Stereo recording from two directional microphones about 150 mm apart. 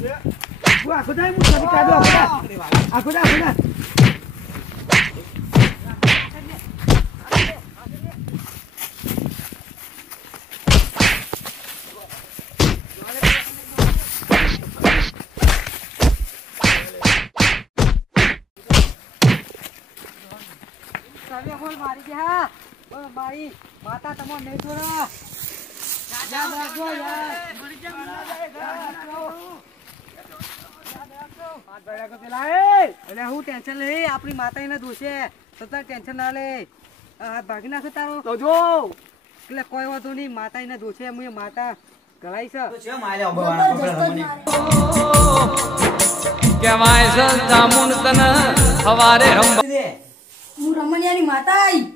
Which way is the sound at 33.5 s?
65° left (ahead or behind).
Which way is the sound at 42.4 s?
20° left (ahead or behind).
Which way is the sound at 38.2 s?
40° left (ahead or behind).